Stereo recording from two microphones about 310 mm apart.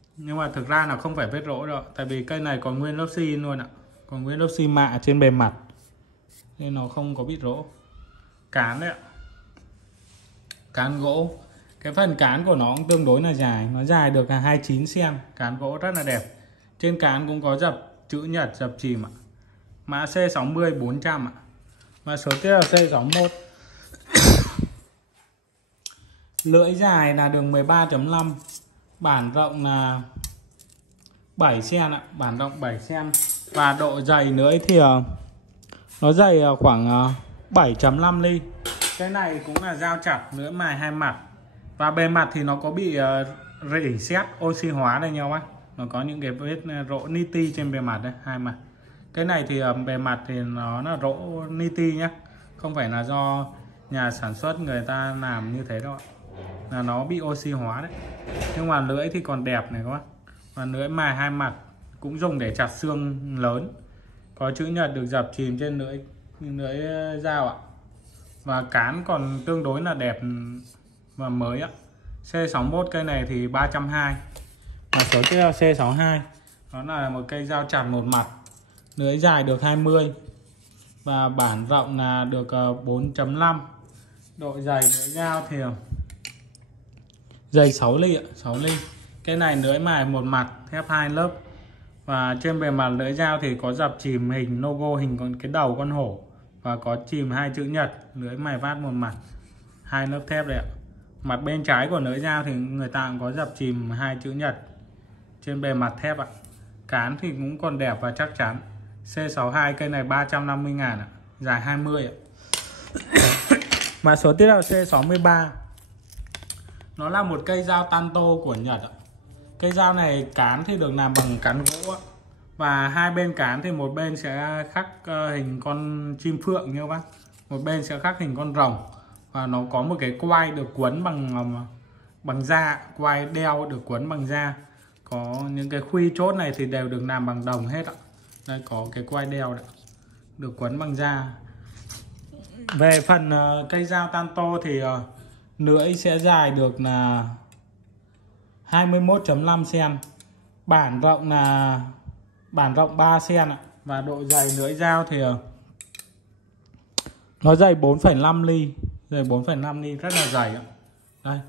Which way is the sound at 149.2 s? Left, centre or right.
Right.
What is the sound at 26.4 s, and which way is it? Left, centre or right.
Speech, left.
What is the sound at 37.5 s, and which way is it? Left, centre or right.
A man's voice, right.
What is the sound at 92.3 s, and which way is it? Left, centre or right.
Speech, centre.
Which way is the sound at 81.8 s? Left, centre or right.
Centre.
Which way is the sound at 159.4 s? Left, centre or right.
Centre.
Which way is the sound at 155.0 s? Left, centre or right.
Centre.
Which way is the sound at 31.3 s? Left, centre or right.
Right.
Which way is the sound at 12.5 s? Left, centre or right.
Left.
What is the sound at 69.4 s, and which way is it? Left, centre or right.
Speech, centre.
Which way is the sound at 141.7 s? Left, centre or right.
Centre.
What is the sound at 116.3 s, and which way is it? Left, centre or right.
Speech, centre.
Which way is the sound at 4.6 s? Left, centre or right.
Left.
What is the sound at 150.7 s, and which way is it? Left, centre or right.
Speech, left.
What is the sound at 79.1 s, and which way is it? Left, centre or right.
Speech, centre.